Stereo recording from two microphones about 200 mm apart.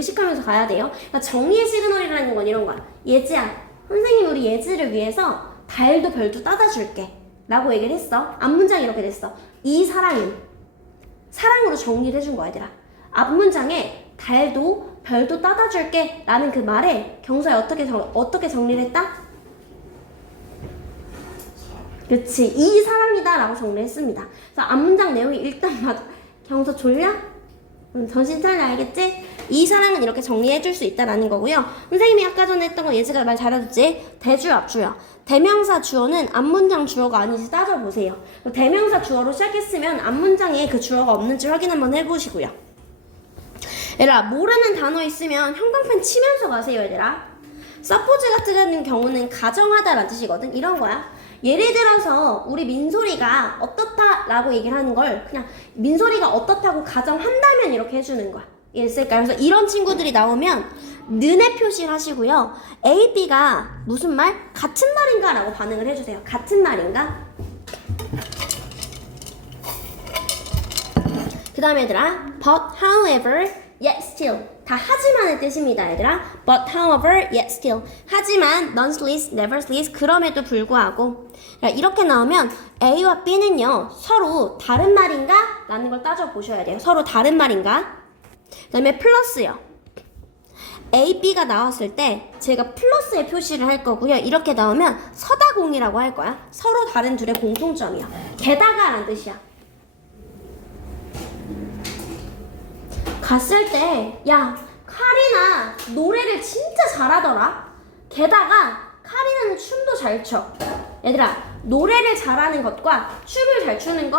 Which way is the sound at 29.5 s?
35° left (ahead or behind).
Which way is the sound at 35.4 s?
30° left (ahead or behind).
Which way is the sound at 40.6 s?
35° left (ahead or behind).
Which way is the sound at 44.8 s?
35° left (ahead or behind).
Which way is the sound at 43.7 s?
35° left (ahead or behind).